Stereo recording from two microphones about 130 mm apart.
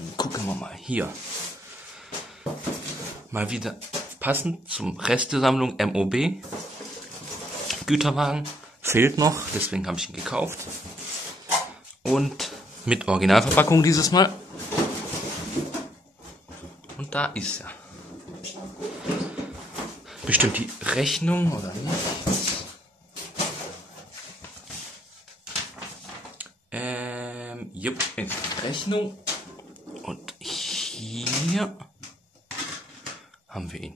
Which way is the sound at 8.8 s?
20° right (ahead or behind).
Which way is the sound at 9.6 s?
5° right (ahead or behind).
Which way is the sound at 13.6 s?
25° left (ahead or behind).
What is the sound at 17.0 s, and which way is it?
Speech, 10° left (ahead or behind).